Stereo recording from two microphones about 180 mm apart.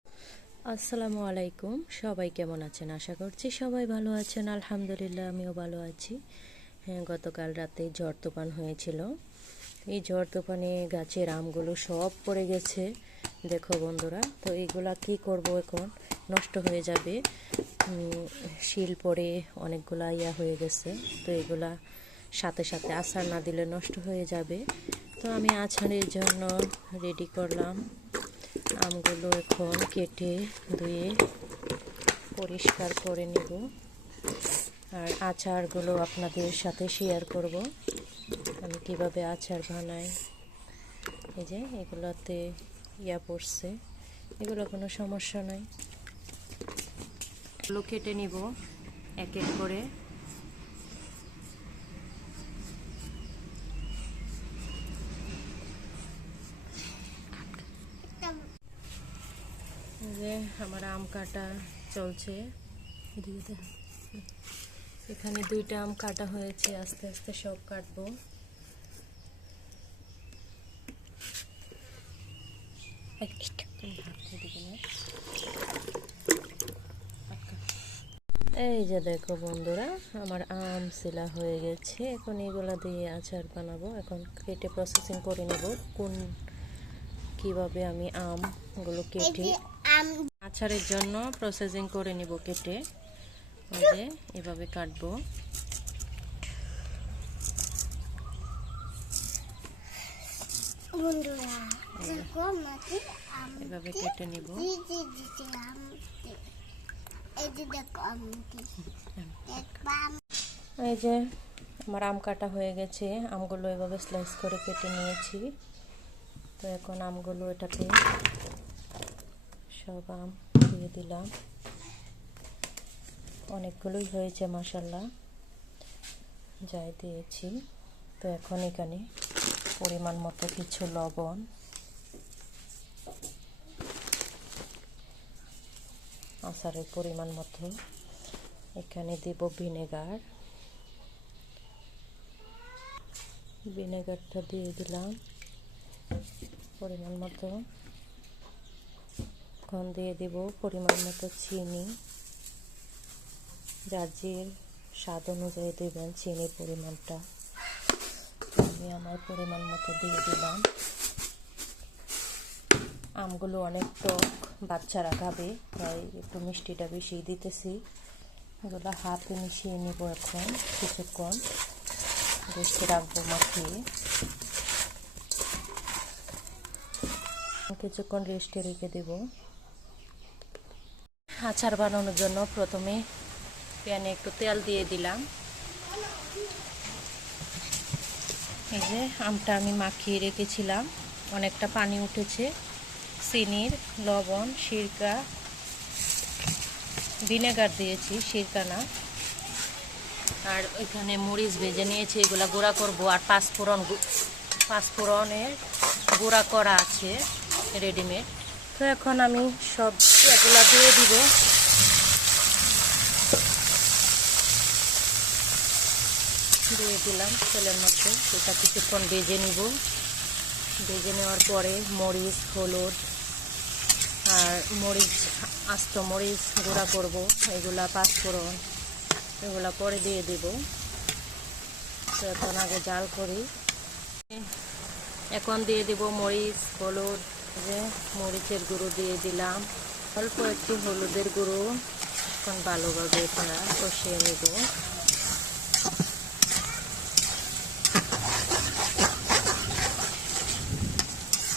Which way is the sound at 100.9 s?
30° left (ahead or behind).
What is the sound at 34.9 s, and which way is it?
Speech, centre (ahead or behind).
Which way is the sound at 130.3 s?
15° right (ahead or behind).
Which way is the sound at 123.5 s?
5° left (ahead or behind).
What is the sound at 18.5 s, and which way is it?
Speech, 15° right (ahead or behind).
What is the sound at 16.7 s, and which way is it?
Speech, centre (ahead or behind).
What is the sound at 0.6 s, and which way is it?
Speech, 10° left (ahead or behind).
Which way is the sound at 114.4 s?
Centre (ahead or behind).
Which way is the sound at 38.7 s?
5° left (ahead or behind).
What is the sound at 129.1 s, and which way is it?
Crumpling, 10° right (ahead or behind).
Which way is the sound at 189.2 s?
Centre (ahead or behind).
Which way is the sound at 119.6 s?
10° left (ahead or behind).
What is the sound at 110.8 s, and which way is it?
A woman's voice, 5° left (ahead or behind).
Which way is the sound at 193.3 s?
Centre (ahead or behind).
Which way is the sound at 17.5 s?
50° right (ahead or behind).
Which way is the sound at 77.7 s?
35° left (ahead or behind).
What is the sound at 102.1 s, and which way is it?
A child's voice, 35° left (ahead or behind).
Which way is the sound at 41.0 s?
5° left (ahead or behind).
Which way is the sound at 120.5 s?
30° left (ahead or behind).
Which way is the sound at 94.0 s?
Centre (ahead or behind).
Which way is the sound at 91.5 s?
Centre (ahead or behind).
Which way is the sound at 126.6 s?
10° left (ahead or behind).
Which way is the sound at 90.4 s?
5° left (ahead or behind).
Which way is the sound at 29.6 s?
Centre (ahead or behind).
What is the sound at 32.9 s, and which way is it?
Speech, 5° right (ahead or behind).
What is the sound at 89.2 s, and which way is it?
A child's voice, 50° right (ahead or behind).